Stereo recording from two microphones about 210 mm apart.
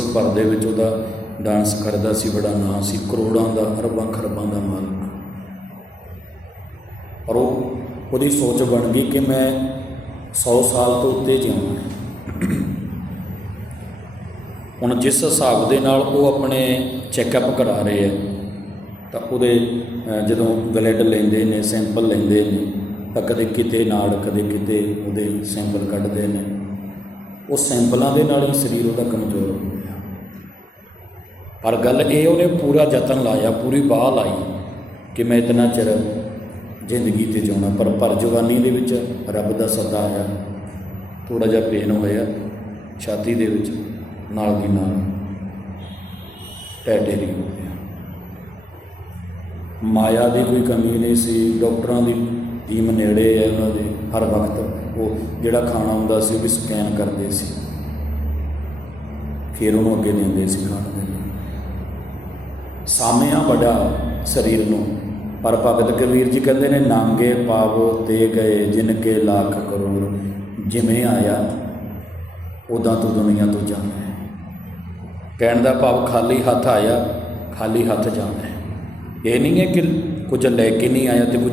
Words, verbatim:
ਭਰ ਦੇ ਵਿੱਚ ਉਹਦਾ ਡਾਂਸ ਕਰਦਾ ਸੀ, ਬੜਾ ਨਾਂ ਸੀ, ਕਰੋੜਾਂ ਦਾ, ਅਰਬਾਂ ਖਰਬਾਂ ਦਾ ਮਾਲਕ। ਪਰ ਉਹ ਉਹਦੀ ਸੋਚ ਬਣ ਗਈ ਕਿ ਮੈਂ ਸੌ ਸਾਲ ਤੋਂ ਉੱਤੇ ਜਿਉਣਾ। ਹੁਣ ਜਿਸ ਹਿਸਾਬ ਦੇ ਨਾਲ ਉਹ ਆਪਣੇ ਚੈੱਕਅਪ ਕਰਾ ਰਹੇ ਹੈ, ਤਾਂ ਉਹਦੇ ਜਦੋਂ ਬਲੱਡ ਲੈਂਦੇ ਨੇ, ਸੈਂਪਲ ਲੈਂਦੇ ਨੇ, ਤਾਂ ਕਦੇ ਕਿਤੇ ਨਾਲ ਕਦੇ ਕਿਤੇ ਉਹਦੇ ਸੈਂਪਲ ਕੱਢਦੇ ਨੇ। ਉਹ ਸੈਂਪਲਾਂ ਦੇ ਨਾਲ ਹੀ ਸਰੀਰ ਉਹਦਾ ਕਮਜ਼ੋਰ ਹੋ ਗਿਆ। ਪਰ ਗੱਲ ਇਹ, ਉਹਨੇ ਪੂਰਾ ਯਤਨ ਲਾਇਆ, ਪੂਰੀ ਬਾਹ ਲਾਈ ਕਿ ਮੈਂ ਇਤਨਾ ਚਿਰ ਜ਼ਿੰਦਗੀ 'ਤੇ ਜਿਉਣਾ। ਪਰ ਪਰ ਜਵਾਨੀ ਦੇ ਵਿੱਚ ਰੱਬ ਦਾ ਸੱਦਾ ਆਇਆ, ਥੋੜ੍ਹਾ ਜਿਹਾ ਪੇਨ ਹੋਇਆ ਛਾਤੀ ਦੇ ਵਿੱਚ, ਨਾਲ ਦੀ ਨਾਲ ਟੈਟੇਰੀ ਹੋ ਗਿਆ। ਮਾਇਆ ਦੀ ਕੋਈ ਕਮੀ ਨਹੀਂ ਸੀ, ਡਾਕਟਰਾਂ ਦੀ ਟੀਮ ਨੇੜੇ ਹੈ ਉਹਨਾਂ ਦੇ, ਹਰ ਵਕਤ ਉਹ ਜਿਹੜਾ ਖਾਣਾ ਹੁੰਦਾ ਸੀ ਉਹ ਵੀ ਸਕੈਨ ਕਰਦੇ ਸੀ, ਫਿਰ ਉਹਨੂੰ ਅੱਗੇ ਦਿੰਦੇ ਸੀ ਖਾਣ ਦੇ ਲਈ। ਸਾਮਿਆਂ ਵੱਡਾ ਸਰੀਰ ਨੂੰ, ਪਰ ਭਗਤ ਕਬੀਰ ਜੀ ਕਹਿੰਦੇ ਨੇ, ਨਾਂਗੇ ਪਾਵੋ ਤੇ ਗਏ ਜਿਨ ਕੇ ਲੱਖ ਕਰੋੜ। ਜਿਵੇਂ ਆਇਆ ਉੱਦਾਂ ਤੂੰ ਦੁਨੀਆ ਤੋਂ ਜਾਣਾ ਹੈ। ਕਹਿਣ ਦਾ ਭਾਵ ਖਾਲੀ ਹੱਥ ਆਇਆ, ਖਾਲੀ ਹੱਥ ਜਾਣਾ ਹੈ। ਇਹ ਨਹੀਂ ਹੈ ਕਿ ਕੁਝ ਲੈ ਕੇ ਨਹੀਂ ਆਇਆ ਅਤੇ ਕੁਝ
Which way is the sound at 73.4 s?
15° left (ahead or behind).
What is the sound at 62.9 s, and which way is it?
A man's voice, 10° left (ahead or behind).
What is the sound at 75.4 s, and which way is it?
A man's voice, centre (ahead or behind).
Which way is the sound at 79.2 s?
5° left (ahead or behind).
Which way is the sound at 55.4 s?
15° left (ahead or behind).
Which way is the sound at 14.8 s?
Centre (ahead or behind).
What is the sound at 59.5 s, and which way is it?
A man's voice, 15° left (ahead or behind).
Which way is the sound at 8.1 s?
15° left (ahead or behind).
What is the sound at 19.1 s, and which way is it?
A man's voice, 10° left (ahead or behind).